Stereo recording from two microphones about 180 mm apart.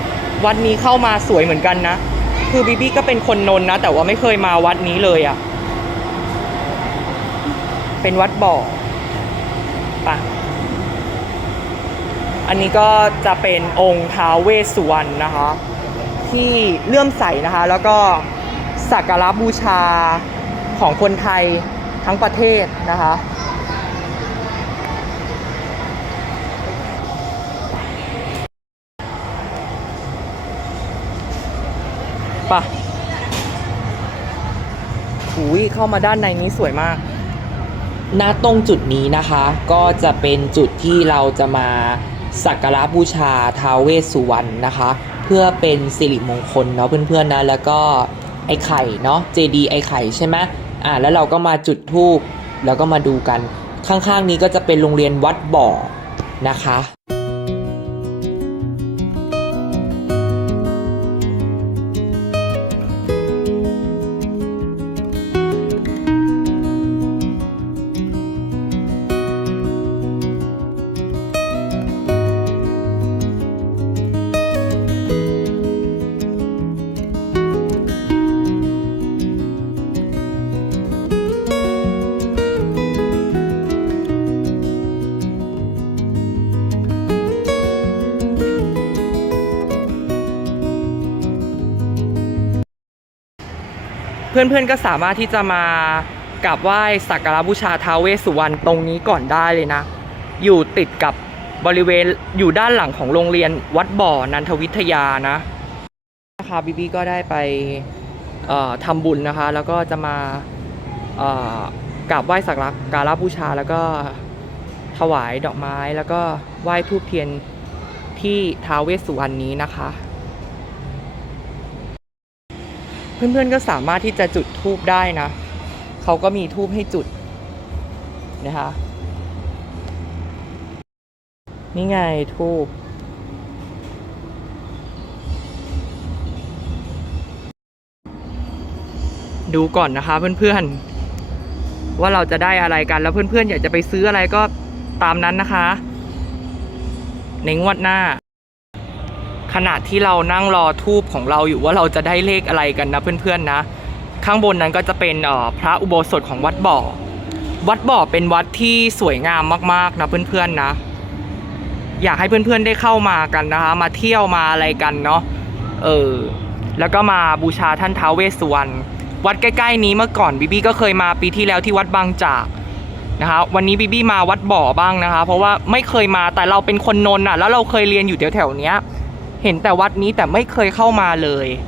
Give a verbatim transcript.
วัดนี้เข้ามาสวยเหมือนกันนะคือบีบี้ก็เป็นคนนนท์นะแต่ว่าไม่เคยมาวัดนี้เลยอ่ะเป็นวัดบ่อปะอันนี้ก็จะเป็นองค์ท้าวเวสสุวรรณนะคะที่เลื่อมใสนะคะแล้วก็สักการะบูชาของคนไทยทั้งประเทศนะคะปะหูยเข้ามาด้านในนี้สวยมากณตรงจุดนี้นะคะก็จะเป็นจุดที่เราจะมาสักการะบูชาท้าวเวสสุวรรณนะคะเพื่อเป็นสิริมงคลเนาะเพื่อนๆนะแล้วก็ไอ้ไข่เนาะเจดีย์ไอ้ไข่ใช่ไหมอ่าแล้วเราก็มาจุดธูปแล้วก็มาดูกันข้างๆนี้ก็จะเป็นโรงเรียนวัดบ่อนะคะเพื่อนๆก็สามารถที่จะมากราบไหว้สักการะบูชาท้าวเวสสุวรรณตรงนี้ก่อนได้เลยนะอยู่ติดกับบริเวณอยู่ด้านหลังของโรงเรียนวัดบ่อนันทวิทยานะนะคะบีบีก็ได้ไปทำบุญนะคะแล้วก็จะมากราบไหว้สักการะบูชาแล้วก็ถวายดอกไม้แล้วก็ไหว้ธูปเทียนที่ท้าวเวสสุวรรณนี้นะคะเพื่อนๆก็สามารถที่จะจุดธูปได้นะเขาก็มีธูปให้จุดนะคะนี่ไงธูปดูก่อนนะคะเพื่อนๆว่าเราจะได้อะไรกันแล้วเพื่อนๆอยากจะไปซื้ออะไรก็ตามนั้นนะคะในงวดหน้าขณะที่เรานั่งรอธูปของเราอยู่ว่าเราจะได้เลขอะไรกันนะเพื่อนๆนะข้างบนนั้นก็จะเป็นพระอุโบสถของวัดบ่อวัดบ่อเป็นวัดที่สวยงามมากๆนะเพื่อนๆนะอยากให้เพื่อนๆได้เข้ามากันนะคะมาเที่ยวมาอะไรกันเนาะเออแล้วก็มาบูชาท่านท้าวเวสสุวรรณวัดใกล้ๆนี้เมื่อก่อนบีบี้ก็เคยมาปีที่แล้วที่วัดบางจากนะคะวันนี้บีบี้มาวัดบ่อบ้างนะคะเพราะว่าไม่เคยมาแต่เราเป็นคนนนท์อ่ะแล้วเราเคยเรียนอยู่แถวๆเนี้ยเห็นแต่วัดนี้แต่ไม่เคยเข้ามาเลย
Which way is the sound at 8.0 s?
15° left (ahead or behind).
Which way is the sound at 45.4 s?
30° right (ahead or behind).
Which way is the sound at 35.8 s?
20° left (ahead or behind).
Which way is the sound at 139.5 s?
Centre (ahead or behind).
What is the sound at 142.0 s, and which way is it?
Speech, 5° left (ahead or behind).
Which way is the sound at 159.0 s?
5° right (ahead or behind).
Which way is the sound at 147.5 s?
Centre (ahead or behind).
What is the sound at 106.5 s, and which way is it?
Speech, 5° left (ahead or behind).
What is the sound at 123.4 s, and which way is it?
Speech, centre (ahead or behind).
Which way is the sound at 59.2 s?
Centre (ahead or behind).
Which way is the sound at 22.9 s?
20° left (ahead or behind).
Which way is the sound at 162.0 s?
Centre (ahead or behind).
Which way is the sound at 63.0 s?
Centre (ahead or behind).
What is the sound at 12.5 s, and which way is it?
Speech, 10° left (ahead or behind).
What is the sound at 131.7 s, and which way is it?
Speech, 10° left (ahead or behind).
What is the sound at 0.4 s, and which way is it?
Speech, 5° left (ahead or behind).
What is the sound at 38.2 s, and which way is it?
Speech, 30° right (ahead or behind).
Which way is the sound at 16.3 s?
15° left (ahead or behind).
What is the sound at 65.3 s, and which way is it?
Music, centre (ahead or behind).